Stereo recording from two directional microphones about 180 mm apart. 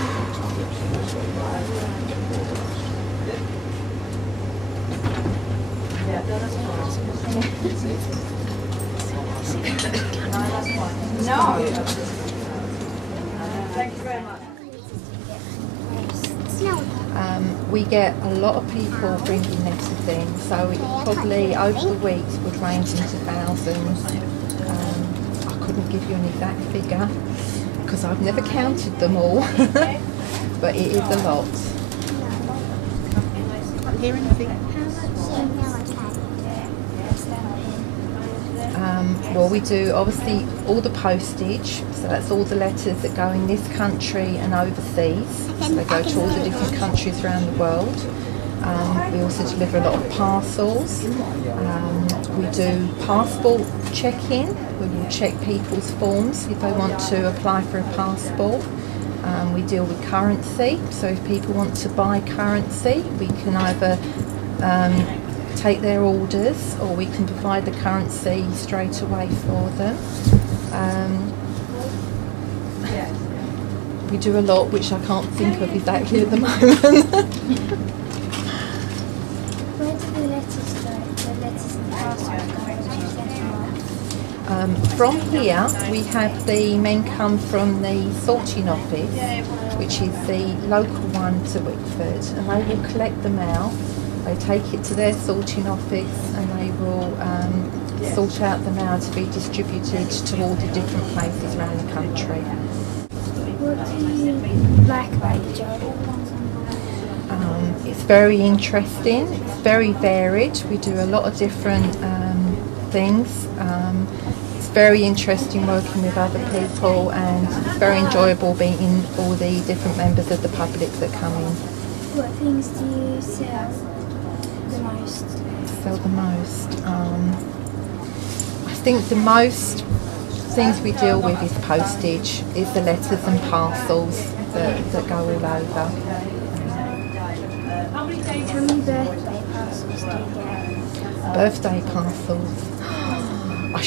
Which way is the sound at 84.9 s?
20° right (ahead or behind).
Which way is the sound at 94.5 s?
15° right (ahead or behind).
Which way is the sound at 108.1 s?
20° right (ahead or behind).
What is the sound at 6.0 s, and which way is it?
Vehicle, centre (ahead or behind).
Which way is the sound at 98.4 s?
25° right (ahead or behind).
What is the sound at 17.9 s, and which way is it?
A woman's voice, 20° right (ahead or behind).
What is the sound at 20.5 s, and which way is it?
A woman's voice, 25° right (ahead or behind).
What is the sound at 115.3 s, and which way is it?
A woman's voice, 25° right (ahead or behind).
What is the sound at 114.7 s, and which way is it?
A woman's voice, 15° right (ahead or behind).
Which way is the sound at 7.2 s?
Centre (ahead or behind).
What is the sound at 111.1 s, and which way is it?
Speech, 30° right (ahead or behind).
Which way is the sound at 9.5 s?
Centre (ahead or behind).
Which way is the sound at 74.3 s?
20° right (ahead or behind).